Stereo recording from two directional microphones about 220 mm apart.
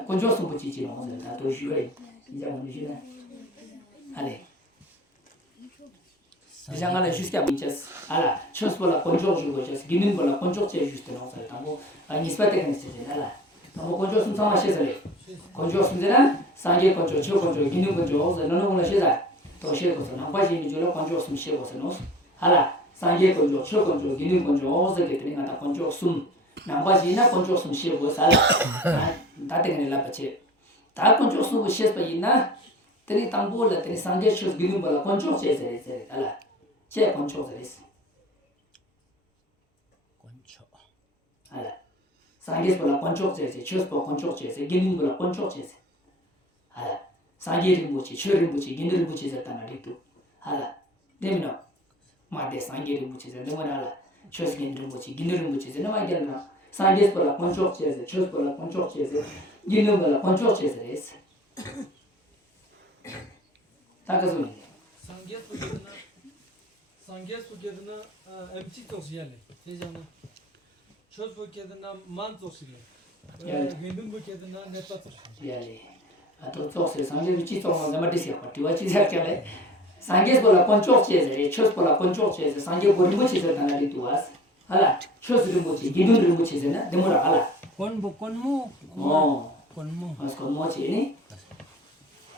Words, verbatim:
கொஞ்சம் sumbu chichi no se da do yue ya wo ni ne ale déjà là jusqu'à minches ala chose pour la conjoint je vois juste gimin pour la conjoint c'est juste non ça tambo ani spate que c'est ala tambo conjoint sun sama chez elle conjoint sun là sangue conjoint cho conjoint gimin conjoint ça non non chez ça to chez ko ça pas j'ai je le conjoint sun chez ko ça non ala sangue conjoint cho conjoint gimin conjoint ça que tenir ta conjoint sun na pas j'ai na conjoint sun chez ko ça da tenir la pache ta conjoint sun chez pas ina tenir tambo la tenir sangue cho gimin pour la conjoint c'est c'est ala 제 건초들이스. 건초. 알아. 상계스보다 건초제제, 추스보 건초제제, 기능보다 건초제제. 알아. 상계를 붙이, 추를 붙이, 기능을 붙이졌다는 리도. 알아. 되면은 마대 상계를 붙이자. 너무 알아. 추스 기능을 붙이, 기능을 붙이자. 너무 알겠나? 상계스보다 건초제제, 추스보다 건초제제, 기능보다 건초제제레스. 다가서니. 상계스보다 Sangue sukedina emçi tosiyane. Tezana. Çöz bukedina man tosiyane. Gündüm bukedina neta tosiyane. Yani. Ato tosiyane. Sangue biçi tosiyane. Ama desi yapar. Tuva çizer kele. Sangue bola konçok çezer. Çöz bola konçok çezer. Sangue bolimbo çezer tanari tuas. Hala. Çöz rimbo çezer. Gündüm rimbo çezer na. Demora hala. Kon bu kon mu. Oh. Kon mu. As kon mu çeni.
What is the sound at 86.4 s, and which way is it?
Speech, 10° left (ahead or behind).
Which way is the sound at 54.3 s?
10° left (ahead or behind).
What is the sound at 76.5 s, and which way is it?
A woman's voice, 10° left (ahead or behind).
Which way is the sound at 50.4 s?
10° left (ahead or behind).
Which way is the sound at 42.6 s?
10° left (ahead or behind).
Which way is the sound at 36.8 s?
10° left (ahead or behind).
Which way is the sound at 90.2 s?
10° left (ahead or behind).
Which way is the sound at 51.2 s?
10° left (ahead or behind).